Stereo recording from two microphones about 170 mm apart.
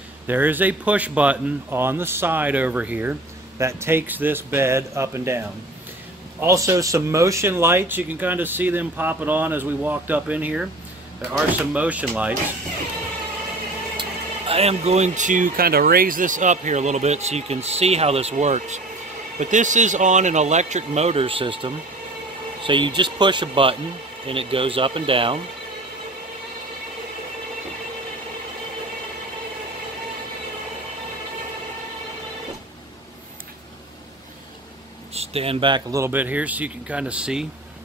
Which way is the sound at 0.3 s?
10° right (ahead or behind).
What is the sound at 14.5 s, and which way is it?
Speech, 35° right (ahead or behind).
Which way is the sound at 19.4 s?
45° right (ahead or behind).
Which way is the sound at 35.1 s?
35° right (ahead or behind).